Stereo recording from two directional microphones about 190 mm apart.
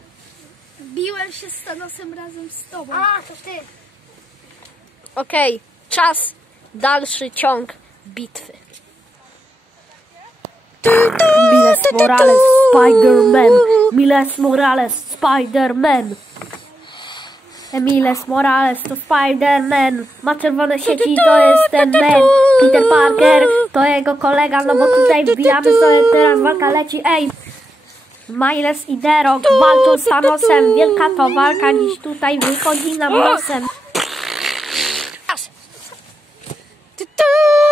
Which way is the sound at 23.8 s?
5° right (ahead or behind).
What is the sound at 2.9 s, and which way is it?
Speech, 50° left (ahead or behind).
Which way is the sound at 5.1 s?
10° left (ahead or behind).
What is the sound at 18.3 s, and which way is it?
A woman's voice, 5° left (ahead or behind).